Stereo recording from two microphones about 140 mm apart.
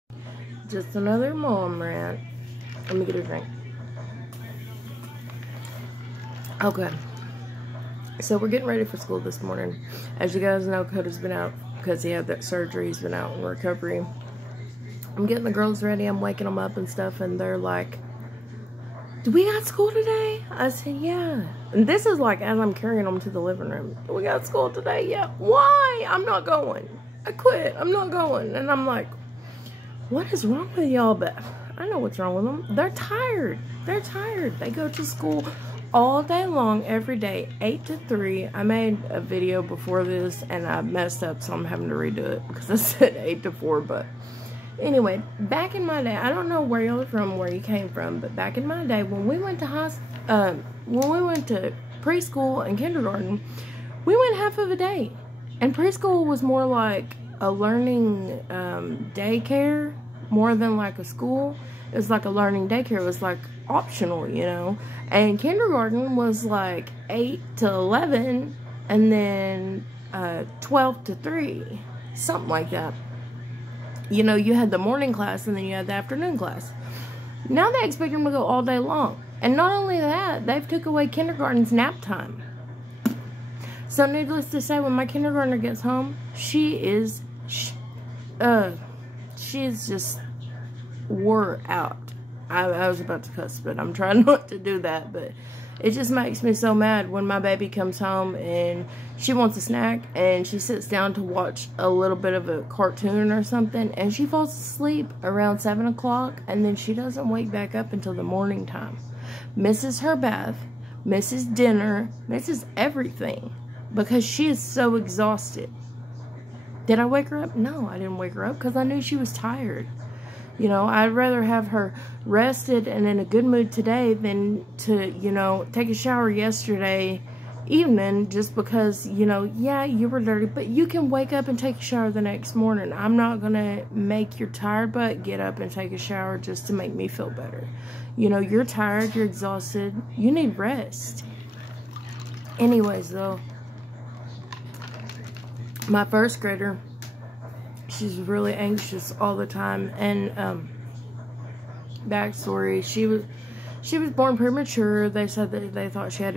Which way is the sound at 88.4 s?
10° right (ahead or behind).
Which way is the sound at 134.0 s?
5° right (ahead or behind).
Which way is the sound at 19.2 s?
5° right (ahead or behind).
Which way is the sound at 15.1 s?
15° right (ahead or behind).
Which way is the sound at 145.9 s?
15° right (ahead or behind).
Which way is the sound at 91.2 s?
15° right (ahead or behind).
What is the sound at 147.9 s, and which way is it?
Speech, 5° right (ahead or behind).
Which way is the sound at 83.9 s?
15° right (ahead or behind).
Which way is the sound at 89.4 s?
15° right (ahead or behind).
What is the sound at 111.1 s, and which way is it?
A woman's voice, 10° right (ahead or behind).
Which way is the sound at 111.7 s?
5° right (ahead or behind).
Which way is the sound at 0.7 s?
15° right (ahead or behind).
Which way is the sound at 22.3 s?
10° right (ahead or behind).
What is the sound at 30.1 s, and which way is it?
Speech, 15° right (ahead or behind).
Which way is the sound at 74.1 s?
10° right (ahead or behind).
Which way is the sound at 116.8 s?
5° right (ahead or behind).